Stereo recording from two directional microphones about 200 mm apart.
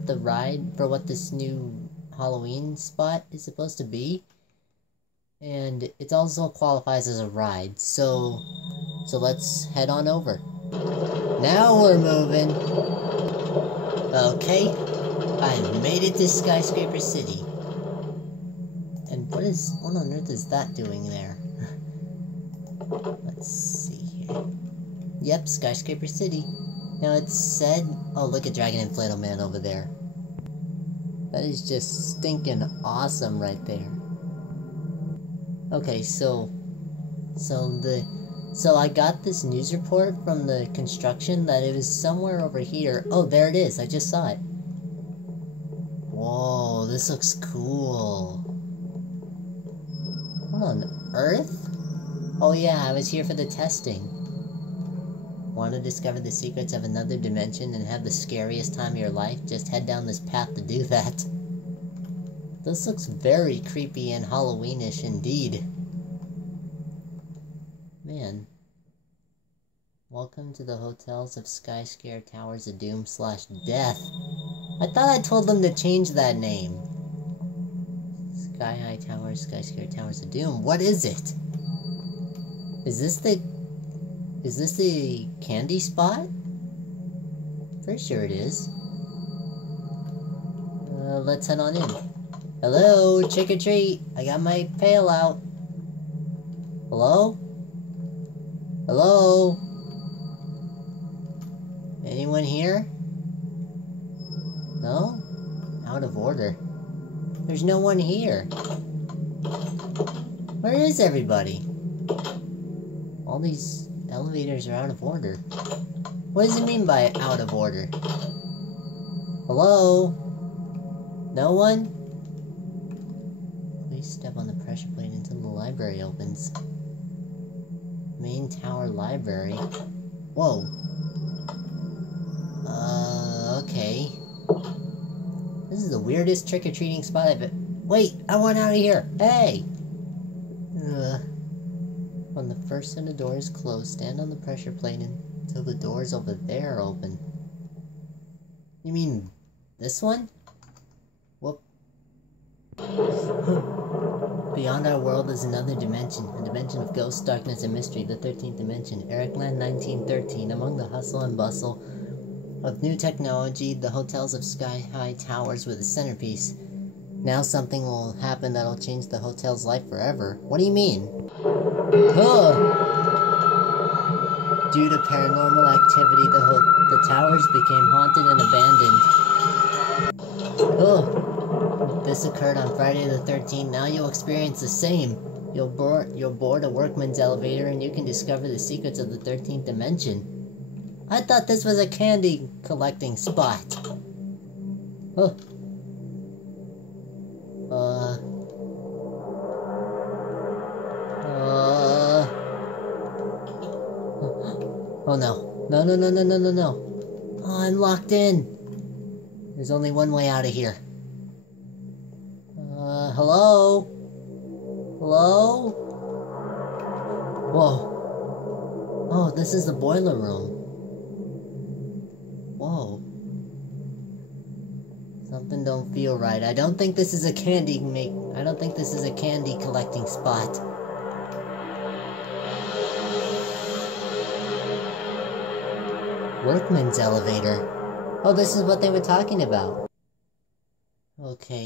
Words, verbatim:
the ride for what this new Halloween spot is supposed to be. And it also qualifies as a ride, so so let's head on over. Now we're moving. Okay, I've made it to Skyscraper City. And what is what on earth is that doing there? Let's see here. Yep, Skyscraper City. Now it said, oh, look at Dragon Inflatable Man over there. That is just stinking awesome right there. Okay, so, so the, so I got this news report from the construction that it was somewhere over here. Oh, there it is. I just saw it. Whoa, this looks cool. What on earth? Oh yeah, I was here for the testing. Want to discover the secrets of another dimension and have the scariest time of your life? Just head down this path to do that. This looks very creepy and Halloweenish indeed. Man. Welcome to the hotels of Skyscare Towers of Doom slash Death. I thought I told them to change that name. Sky High Towers, Skyscare Towers of Doom. What is it? Is this the... Is this the candy spot? Pretty sure it is. Uh, let's head on in. Hello, trick or treat. I got my pail out. Hello? Hello? Anyone here? No? Out of order. There's no one here. Where is everybody? All these elevators are out of order. What does it mean by out of order? Hello? No one? Please step on the pressure plate until the library opens. Main tower library. Whoa. Uh, okay. This is the weirdest trick-or-treating spot I've been. Wait, I want out of here! Hey! Ugh. When the first set of doors close, stand on the pressure plate until the doors over there are open. You mean this one? Whoop. Beyond our world is another dimension, a dimension of ghost, darkness, and mystery, the thirteenth dimension. Ericland nineteen thirteen. Among the hustle and bustle of new technology, the hotels of Sky High Towers were the centerpiece. Now something will happen that'll change the hotel's life forever. What do you mean? Huh. Due to paranormal activity, the, ho the towers became haunted and abandoned. Oh, this occurred on Friday the thirteenth. Now you'll experience the same. You'll board, you'll board a workman's elevator and you can discover the secrets of the thirteenth dimension. I thought this was a candy collecting spot. Oh. Uh... Uh... Oh no. No, no, no, no, no, no, no. Oh, I'm locked in. There's only one way out of here. Uh, hello? Hello? Whoa. Oh, this is the boiler room. Whoa. Something don't feel right. I don't think this is a candy make. I don't think this is a candy collecting spot. Workman's elevator. Oh, this is what they were talking about. Okay.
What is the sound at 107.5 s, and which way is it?
Speech, 45° left (ahead or behind).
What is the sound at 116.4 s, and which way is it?
Speech, 45° left (ahead or behind).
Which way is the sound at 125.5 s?
40° left (ahead or behind).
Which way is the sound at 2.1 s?
45° left (ahead or behind).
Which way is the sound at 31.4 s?
35° left (ahead or behind).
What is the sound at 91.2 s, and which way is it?
Speech, 45° left (ahead or behind).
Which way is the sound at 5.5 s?
45° left (ahead or behind).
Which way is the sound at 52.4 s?
45° left (ahead or behind).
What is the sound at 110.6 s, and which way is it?
Speech, 45° left (ahead or behind).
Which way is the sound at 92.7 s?
45° left (ahead or behind).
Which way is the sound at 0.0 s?
45° left (ahead or behind).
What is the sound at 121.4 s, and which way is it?
Speech, 50° left (ahead or behind).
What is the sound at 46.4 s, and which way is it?
Speech, 50° left (ahead or behind).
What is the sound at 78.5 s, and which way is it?
Speech, 45° left (ahead or behind).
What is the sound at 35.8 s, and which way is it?
Speech, 45° left (ahead or behind).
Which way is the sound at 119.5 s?
45° left (ahead or behind).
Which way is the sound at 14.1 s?
45° left (ahead or behind).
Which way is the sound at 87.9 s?
45° left (ahead or behind).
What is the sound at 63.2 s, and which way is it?
Speech, 45° left (ahead or behind).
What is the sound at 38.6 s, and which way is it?
Speech, 45° left (ahead or behind).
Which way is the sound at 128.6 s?
45° left (ahead or behind).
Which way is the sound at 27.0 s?
50° left (ahead or behind).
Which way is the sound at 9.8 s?
40° left (ahead or behind).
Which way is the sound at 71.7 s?
50° left (ahead or behind).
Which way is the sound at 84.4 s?
45° left (ahead or behind).